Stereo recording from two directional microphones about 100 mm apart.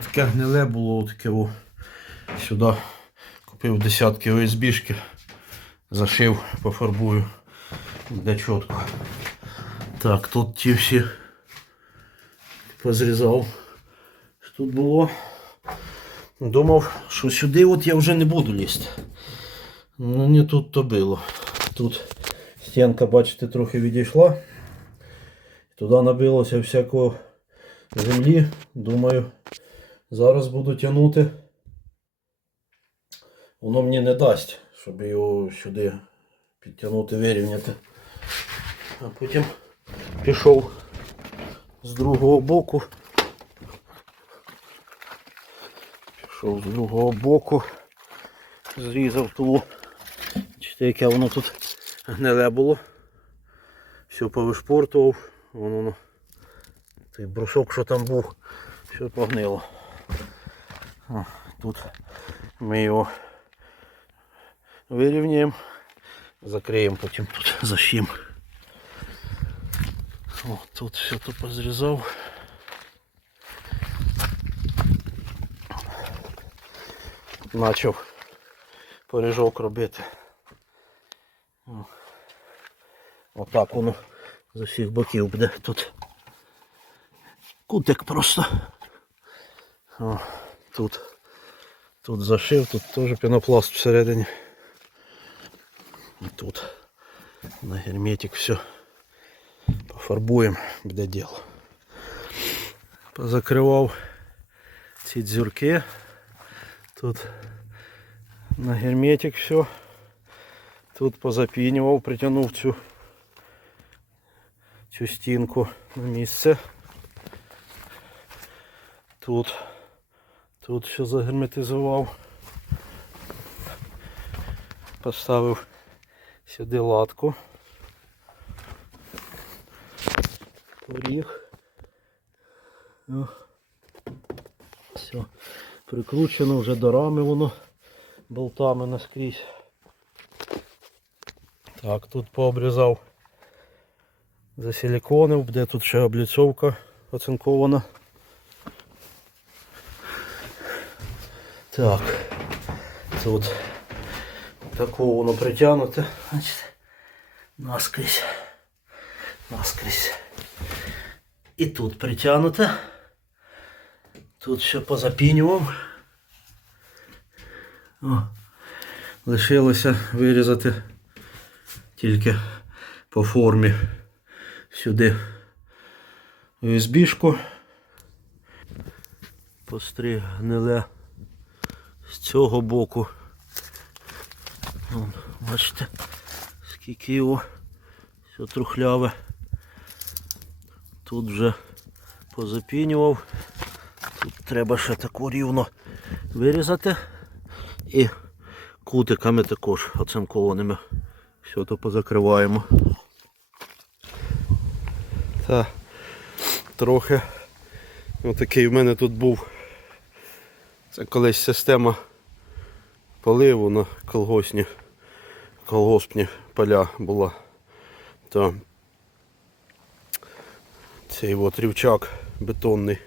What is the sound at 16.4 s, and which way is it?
Speech, 30° right (ahead or behind).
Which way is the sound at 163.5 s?
25° right (ahead or behind).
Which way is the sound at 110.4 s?
10° right (ahead or behind).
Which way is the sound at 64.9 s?
35° right (ahead or behind).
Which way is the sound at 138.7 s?
45° right (ahead or behind).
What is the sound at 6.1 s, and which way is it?
Speech, 45° right (ahead or behind).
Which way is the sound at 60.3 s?
25° right (ahead or behind).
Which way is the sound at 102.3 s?
15° right (ahead or behind).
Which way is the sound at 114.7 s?
20° right (ahead or behind).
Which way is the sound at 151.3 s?
45° right (ahead or behind).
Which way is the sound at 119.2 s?
10° right (ahead or behind).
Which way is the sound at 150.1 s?
35° right (ahead or behind).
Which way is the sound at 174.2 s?
15° right (ahead or behind).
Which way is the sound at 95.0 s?
50° right (ahead or behind).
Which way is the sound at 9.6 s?
15° right (ahead or behind).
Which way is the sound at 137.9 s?
65° right (ahead or behind).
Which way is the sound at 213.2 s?
15° right (ahead or behind).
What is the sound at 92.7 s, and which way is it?
Speech, 15° right (ahead or behind).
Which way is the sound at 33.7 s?
50° right (ahead or behind).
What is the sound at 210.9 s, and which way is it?
Speech, 5° right (ahead or behind).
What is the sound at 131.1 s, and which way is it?
Speech, 50° right (ahead or behind).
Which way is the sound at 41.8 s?
35° right (ahead or behind).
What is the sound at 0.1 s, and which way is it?
Speech, 30° right (ahead or behind).